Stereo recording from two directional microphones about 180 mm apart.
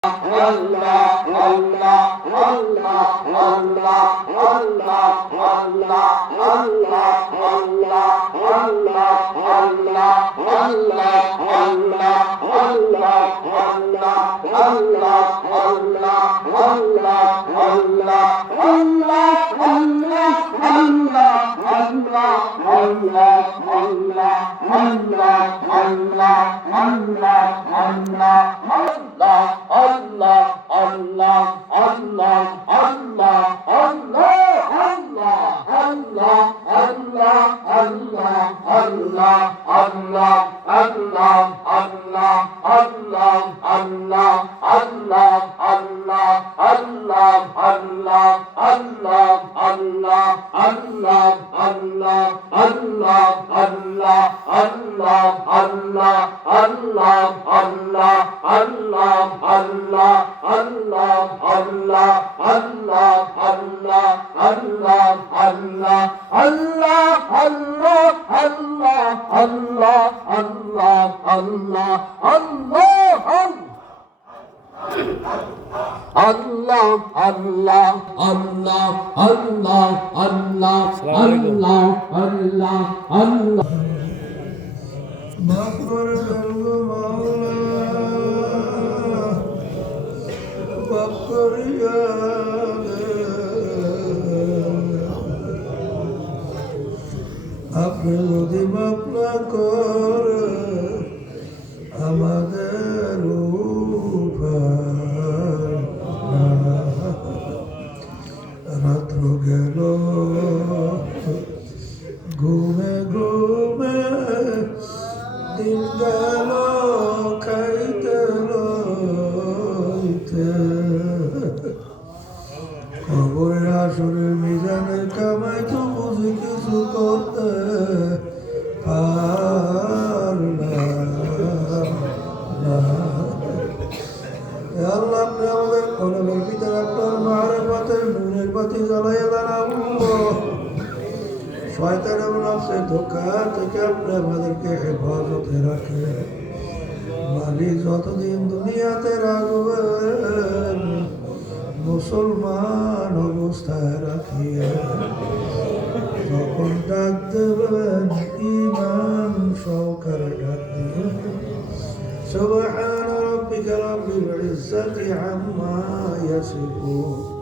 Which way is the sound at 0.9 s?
5° right (ahead or behind).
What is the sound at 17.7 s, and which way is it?
Chant, centre (ahead or behind).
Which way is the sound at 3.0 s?
20° right (ahead or behind).